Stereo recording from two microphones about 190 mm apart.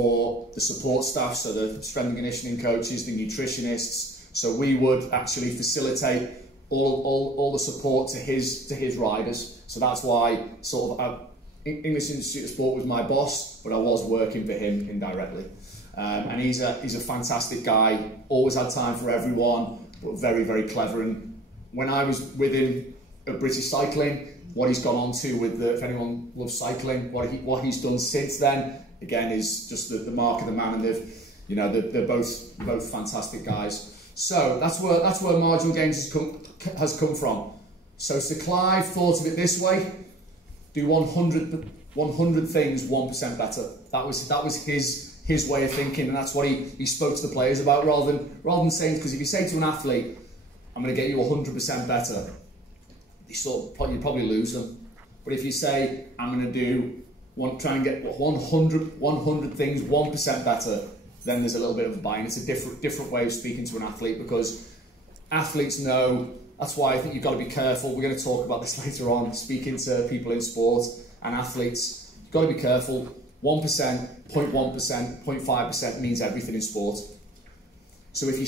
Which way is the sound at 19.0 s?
55° left (ahead or behind).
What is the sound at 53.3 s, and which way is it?
A man's voice, 55° left (ahead or behind).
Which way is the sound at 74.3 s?
55° left (ahead or behind).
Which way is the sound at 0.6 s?
55° left (ahead or behind).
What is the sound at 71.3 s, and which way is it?
Speech, 60° left (ahead or behind).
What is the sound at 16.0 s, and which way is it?
Speech, 55° left (ahead or behind).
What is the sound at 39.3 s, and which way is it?
A man's voice, 55° left (ahead or behind).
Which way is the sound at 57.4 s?
55° left (ahead or behind).